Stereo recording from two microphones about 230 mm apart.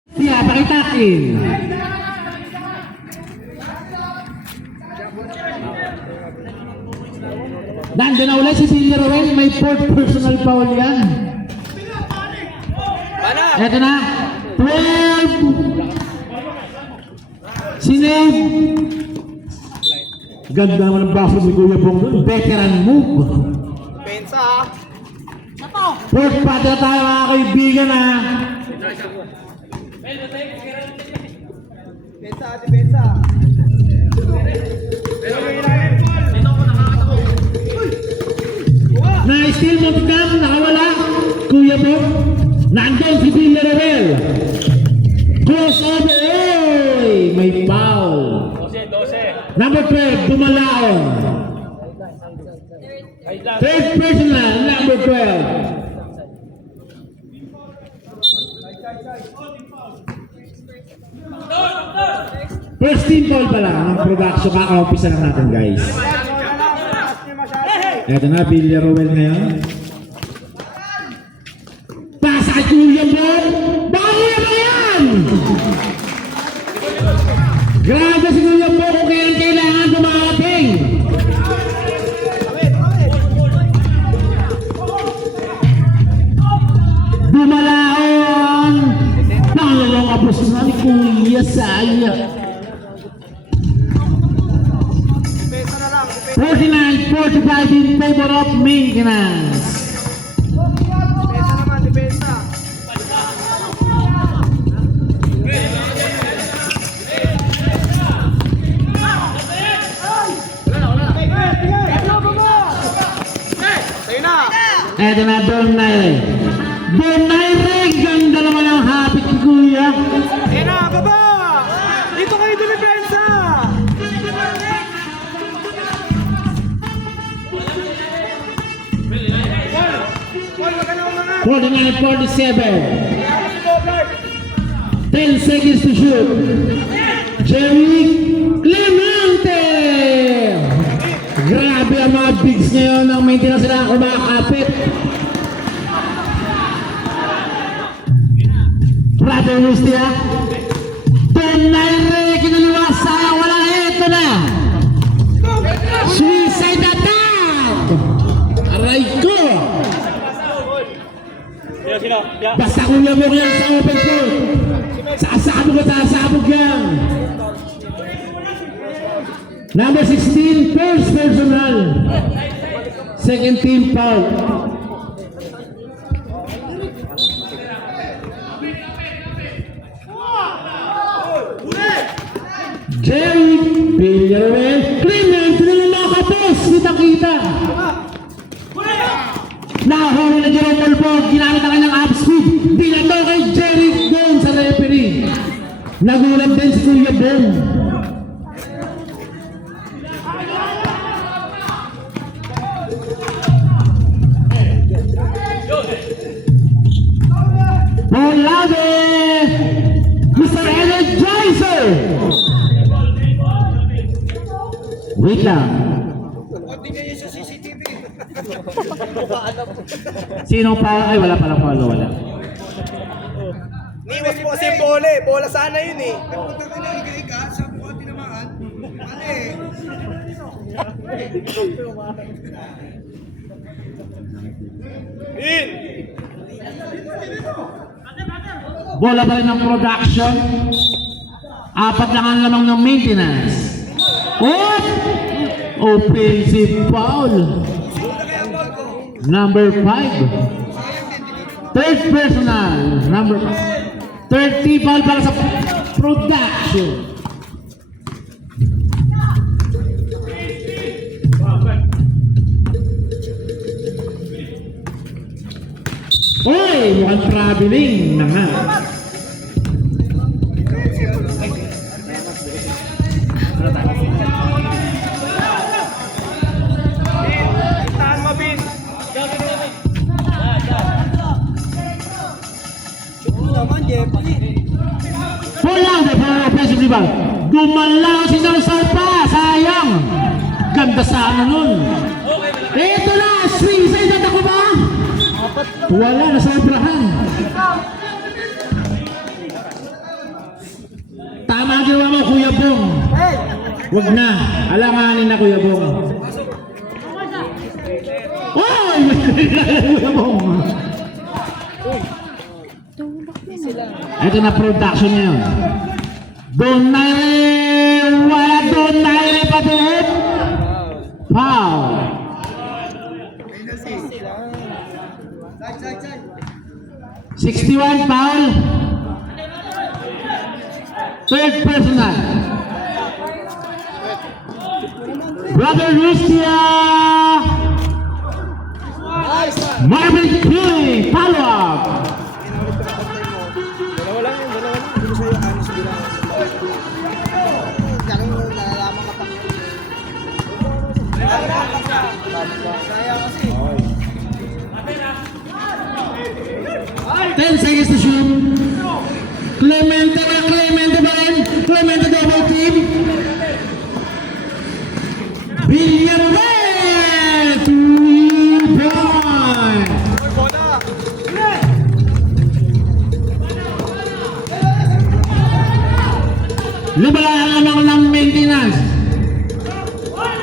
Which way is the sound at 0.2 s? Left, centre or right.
Right.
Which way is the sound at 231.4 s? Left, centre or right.
Left.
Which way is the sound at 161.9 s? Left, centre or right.
Right.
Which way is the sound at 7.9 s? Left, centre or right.
Right.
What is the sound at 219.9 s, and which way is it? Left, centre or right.
A man's voice, left.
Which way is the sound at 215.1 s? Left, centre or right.
Centre.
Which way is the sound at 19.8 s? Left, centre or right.
Left.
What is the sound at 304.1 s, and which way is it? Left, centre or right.
A man's voice, right.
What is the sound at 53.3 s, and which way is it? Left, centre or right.
A man's voice, right.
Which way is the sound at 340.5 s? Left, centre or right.
Centre.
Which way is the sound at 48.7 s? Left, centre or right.
Right.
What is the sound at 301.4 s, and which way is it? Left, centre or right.
A man's voice, right.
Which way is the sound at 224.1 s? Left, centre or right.
Left.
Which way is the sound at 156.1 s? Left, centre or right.
Right.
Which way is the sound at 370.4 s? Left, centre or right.
Right.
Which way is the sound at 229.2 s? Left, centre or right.
Left.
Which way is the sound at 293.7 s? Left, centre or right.
Right.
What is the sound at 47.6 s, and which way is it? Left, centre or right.
Music, right.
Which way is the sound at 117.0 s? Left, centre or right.
Centre.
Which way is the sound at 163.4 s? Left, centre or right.
Right.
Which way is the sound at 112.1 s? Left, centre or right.
Left.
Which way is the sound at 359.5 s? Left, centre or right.
Right.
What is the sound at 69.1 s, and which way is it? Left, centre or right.
Speech, right.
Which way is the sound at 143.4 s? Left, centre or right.
Right.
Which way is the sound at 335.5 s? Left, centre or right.
Centre.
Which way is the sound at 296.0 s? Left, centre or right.
Right.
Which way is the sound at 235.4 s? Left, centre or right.
Left.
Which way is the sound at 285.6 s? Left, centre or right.
Centre.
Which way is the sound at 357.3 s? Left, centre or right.
Right.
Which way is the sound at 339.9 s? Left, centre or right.
Centre.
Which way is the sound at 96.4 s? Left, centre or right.
Centre.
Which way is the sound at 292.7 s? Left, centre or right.
Right.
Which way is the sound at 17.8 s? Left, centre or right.
Centre.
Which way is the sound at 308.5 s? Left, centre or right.
Right.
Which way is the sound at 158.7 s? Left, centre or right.
Right.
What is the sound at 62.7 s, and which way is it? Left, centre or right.
A man's voice, right.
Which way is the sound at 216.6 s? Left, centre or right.
Left.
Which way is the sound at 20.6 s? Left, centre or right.
Centre.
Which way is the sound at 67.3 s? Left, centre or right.
Left.